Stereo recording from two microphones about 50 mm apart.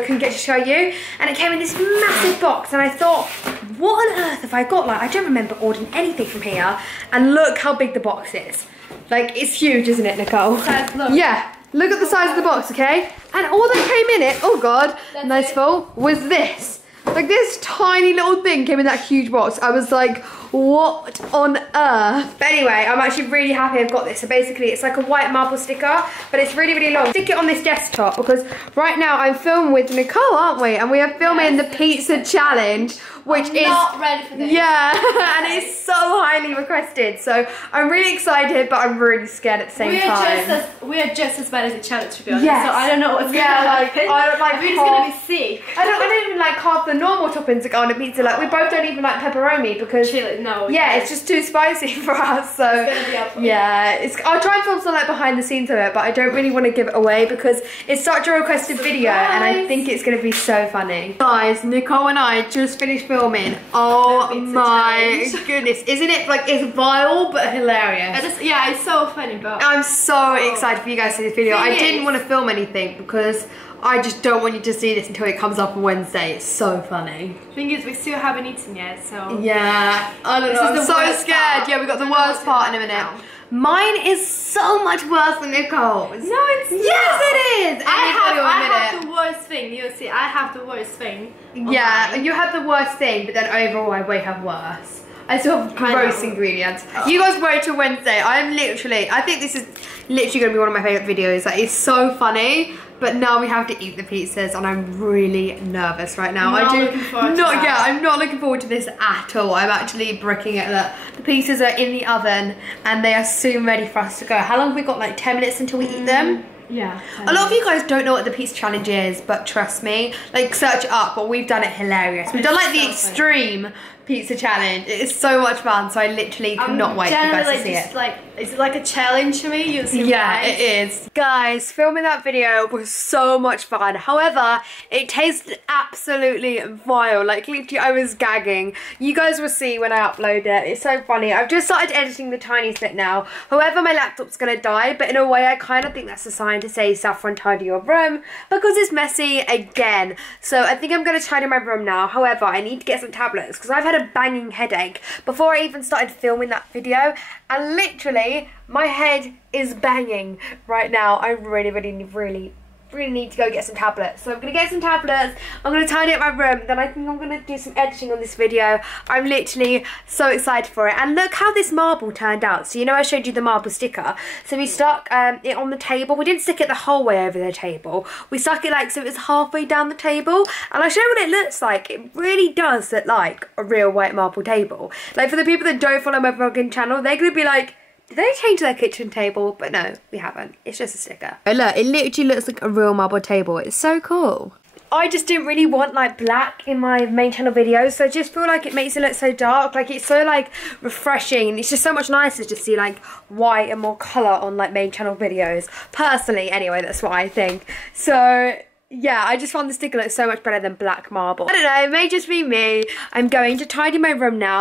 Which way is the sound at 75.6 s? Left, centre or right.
Centre.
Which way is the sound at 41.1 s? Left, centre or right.
Centre.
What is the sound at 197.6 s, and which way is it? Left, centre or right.
A woman's voice, centre.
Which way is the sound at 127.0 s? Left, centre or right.
Left.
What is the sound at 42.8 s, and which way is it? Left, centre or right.
A woman's voice, centre.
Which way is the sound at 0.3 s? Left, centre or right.
Centre.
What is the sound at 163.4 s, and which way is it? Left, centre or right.
Speech, centre.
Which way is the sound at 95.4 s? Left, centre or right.
Centre.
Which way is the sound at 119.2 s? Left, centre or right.
Centre.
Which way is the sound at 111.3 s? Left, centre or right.
Left.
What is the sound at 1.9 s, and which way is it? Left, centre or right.
A child's voice, right.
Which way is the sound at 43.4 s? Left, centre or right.
Centre.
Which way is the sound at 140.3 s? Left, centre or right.
Centre.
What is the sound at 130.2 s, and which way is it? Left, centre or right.
A woman's voice, centre.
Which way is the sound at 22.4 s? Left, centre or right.
Centre.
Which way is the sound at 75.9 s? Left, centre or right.
Centre.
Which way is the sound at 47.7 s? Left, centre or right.
Centre.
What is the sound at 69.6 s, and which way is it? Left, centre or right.
A woman's voice, centre.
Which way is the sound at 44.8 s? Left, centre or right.
Left.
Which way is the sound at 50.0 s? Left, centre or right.
Left.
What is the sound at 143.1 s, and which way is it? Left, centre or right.
A woman's voice, centre.